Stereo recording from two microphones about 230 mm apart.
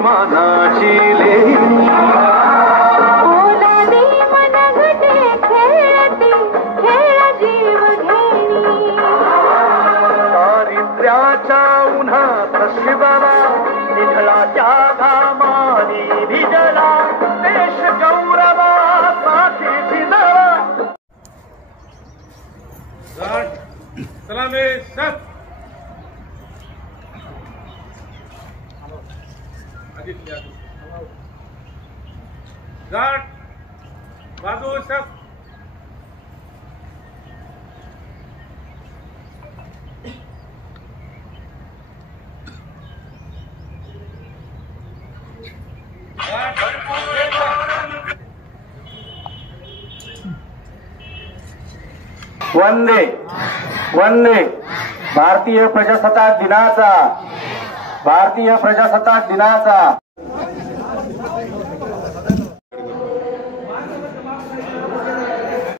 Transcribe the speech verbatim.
शिवला निधळाच्या घामानी भिजला देश गौरवा साठी भिजला। सलामे सत गाठ बाजू सब वंदे वंदे भारतीय प्रजासत्ताक दिनाचा भारतीय प्रजासत्ताक दिनाचा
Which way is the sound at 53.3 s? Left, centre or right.
Centre.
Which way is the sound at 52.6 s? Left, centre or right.
Centre.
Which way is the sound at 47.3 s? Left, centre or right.
Centre.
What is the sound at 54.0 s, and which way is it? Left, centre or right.
A man's voice, centre.